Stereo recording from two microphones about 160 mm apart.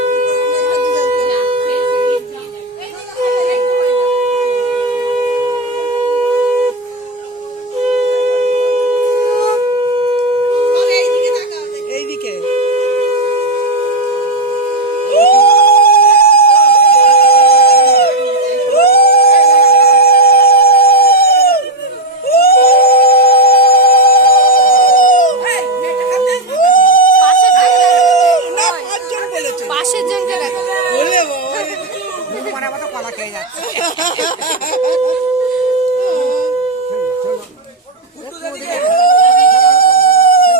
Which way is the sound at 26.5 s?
55° left (ahead or behind).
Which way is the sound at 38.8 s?
65° left (ahead or behind).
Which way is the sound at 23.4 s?
70° left (ahead or behind).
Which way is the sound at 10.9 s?
90° left.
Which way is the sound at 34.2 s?
60° left (ahead or behind).